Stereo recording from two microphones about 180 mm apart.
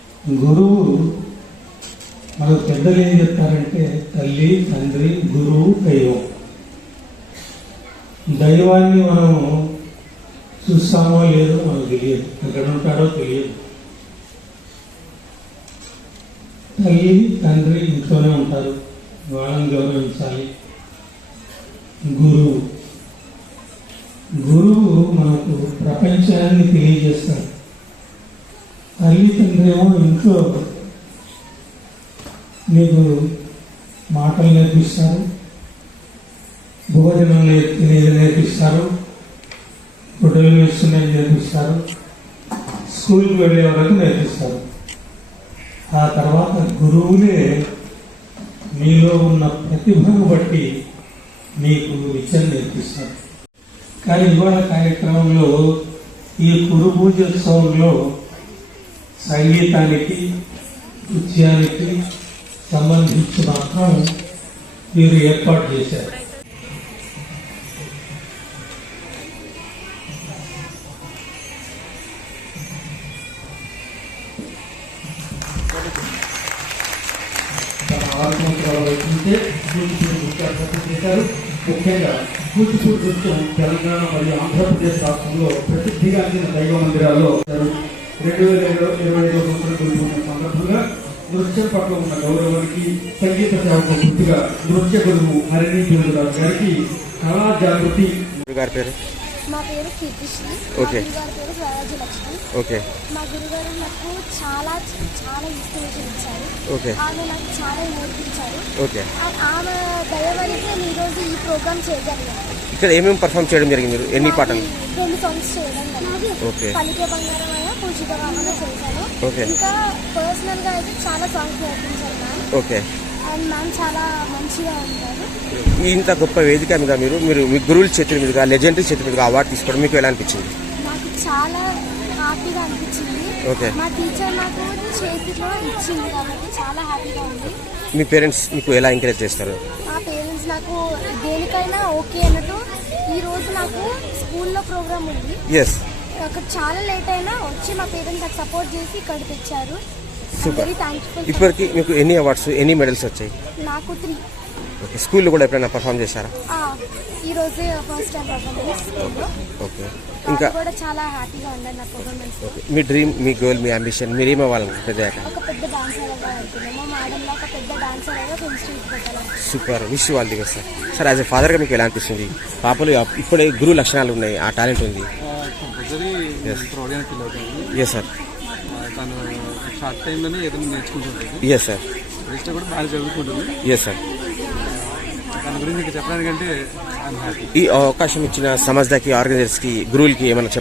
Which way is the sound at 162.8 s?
20° left (ahead or behind).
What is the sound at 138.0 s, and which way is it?
Speech, 15° left (ahead or behind).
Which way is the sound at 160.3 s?
15° left (ahead or behind).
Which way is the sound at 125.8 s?
15° left (ahead or behind).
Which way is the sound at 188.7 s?
10° left (ahead or behind).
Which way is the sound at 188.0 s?
30° left (ahead or behind).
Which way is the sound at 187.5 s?
20° left (ahead or behind).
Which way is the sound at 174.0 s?
20° left (ahead or behind).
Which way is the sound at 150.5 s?
10° left (ahead or behind).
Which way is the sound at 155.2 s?
20° left (ahead or behind).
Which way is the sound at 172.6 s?
30° left (ahead or behind).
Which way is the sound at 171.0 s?
10° left (ahead or behind).